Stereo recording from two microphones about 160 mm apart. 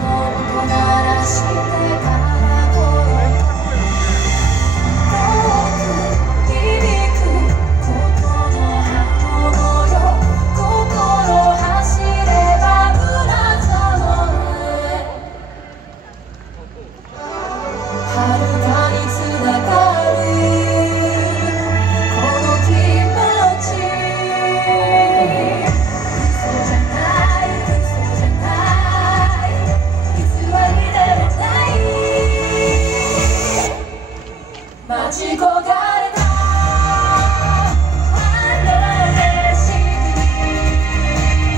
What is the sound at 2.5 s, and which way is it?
Music, 25° left (ahead or behind).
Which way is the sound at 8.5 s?
25° left (ahead or behind).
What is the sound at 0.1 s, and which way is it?
Music, 15° left (ahead or behind).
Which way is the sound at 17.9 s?
20° left (ahead or behind).